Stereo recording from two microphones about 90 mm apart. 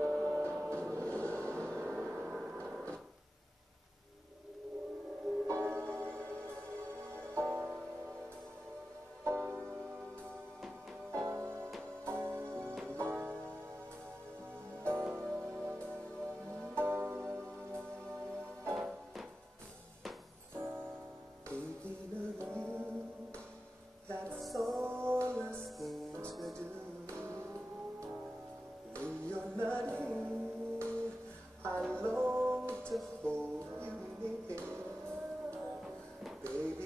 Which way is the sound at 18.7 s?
5° right (ahead or behind).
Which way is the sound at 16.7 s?
25° right (ahead or behind).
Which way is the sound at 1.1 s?
30° right (ahead or behind).